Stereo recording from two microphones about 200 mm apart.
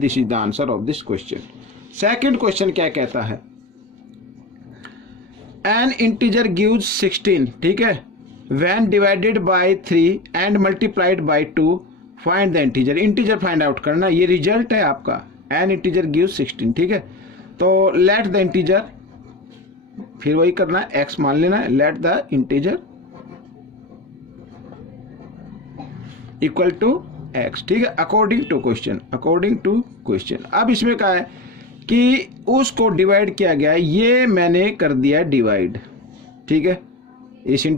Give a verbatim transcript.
This is the answer of this question. Second question क्या कहता है, एन इंटीजर गिव्स सिक्सटीन, ठीक है, when divided by three and multiplied by two, find the integer. Integer find out करना, ये result है आपका, N integer gives sixteen, ठीक है। तो लेट द इंटीजर, फिर वही करना है, एक्स मान लेना है, let the integer equal to x, ठीक है, according to question, according to question. अब इसमें क्या है कि उसको डिवाइड किया गया है, ये मैंने कर दिया डिवाइड, ठीक है, इस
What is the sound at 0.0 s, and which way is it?
Speech, 35° right (ahead or behind).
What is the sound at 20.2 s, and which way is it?
Speech, 50° right (ahead or behind).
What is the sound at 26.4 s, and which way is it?
Speech, 45° right (ahead or behind).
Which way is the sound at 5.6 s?
45° right (ahead or behind).